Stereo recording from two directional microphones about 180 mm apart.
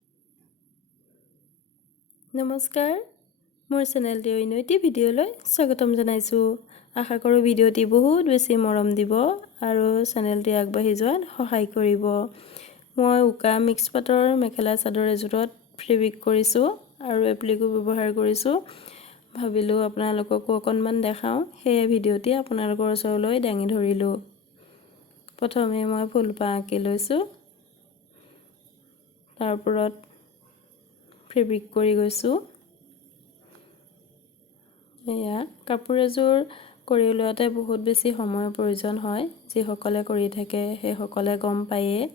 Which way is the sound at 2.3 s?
35° left (ahead or behind).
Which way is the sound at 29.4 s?
35° left (ahead or behind).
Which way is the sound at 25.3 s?
35° left (ahead or behind).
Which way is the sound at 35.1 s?
30° left (ahead or behind).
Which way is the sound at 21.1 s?
35° left (ahead or behind).